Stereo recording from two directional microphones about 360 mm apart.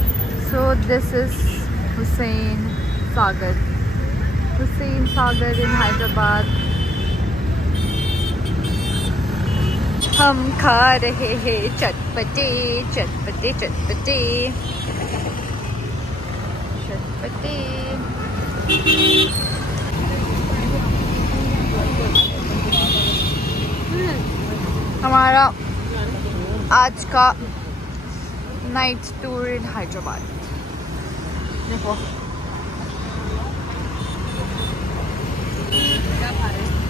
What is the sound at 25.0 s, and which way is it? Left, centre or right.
Vehicle, centre.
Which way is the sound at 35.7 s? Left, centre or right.
Left.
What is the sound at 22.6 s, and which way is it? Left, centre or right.
Vehicle, left.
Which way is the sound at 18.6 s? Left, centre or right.
Centre.